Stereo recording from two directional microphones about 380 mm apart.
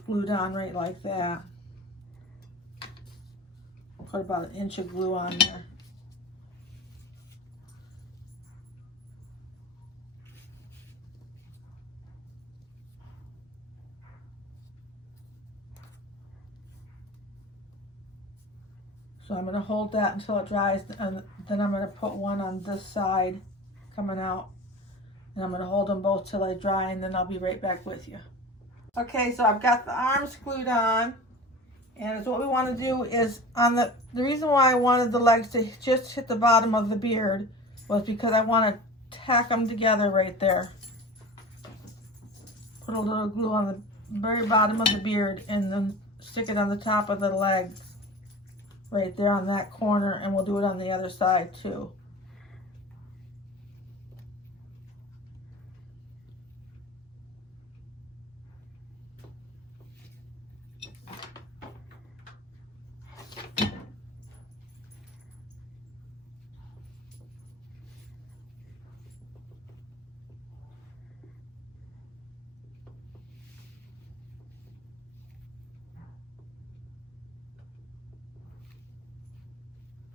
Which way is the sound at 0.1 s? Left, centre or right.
Centre.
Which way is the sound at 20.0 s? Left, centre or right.
Centre.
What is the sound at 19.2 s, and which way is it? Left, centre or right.
Speech, centre.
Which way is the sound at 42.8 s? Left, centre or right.
Centre.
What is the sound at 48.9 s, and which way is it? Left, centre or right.
Speech, centre.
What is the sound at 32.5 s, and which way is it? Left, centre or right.
Speech, centre.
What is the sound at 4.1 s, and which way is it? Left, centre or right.
Speech, centre.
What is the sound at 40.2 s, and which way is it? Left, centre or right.
Speech, centre.